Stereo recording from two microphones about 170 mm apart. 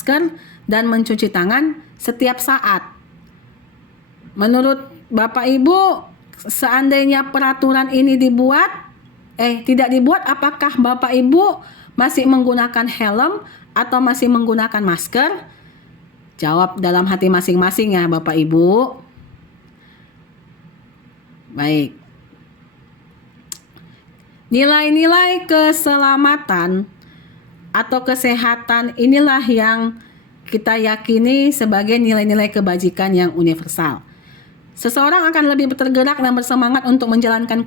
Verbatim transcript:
dan mencuci tangan setiap saat. Menurut Bapak Ibu, seandainya peraturan ini dibuat, eh tidak dibuat, apakah Bapak Ibu masih menggunakan helm atau masih menggunakan masker? Jawab dalam hati masing-masing ya Bapak Ibu. Baik. Nilai-nilai keselamatan atau kesehatan inilah yang kita yakini sebagai nilai-nilai kebajikan yang universal. Seseorang akan lebih tergerak dan bersemangat untuk menjalankan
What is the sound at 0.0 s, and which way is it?
A woman's voice, 65° left (ahead or behind).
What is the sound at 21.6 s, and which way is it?
A woman's voice, 55° left (ahead or behind).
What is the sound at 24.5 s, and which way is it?
A woman's voice, 55° left (ahead or behind).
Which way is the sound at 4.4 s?
60° left (ahead or behind).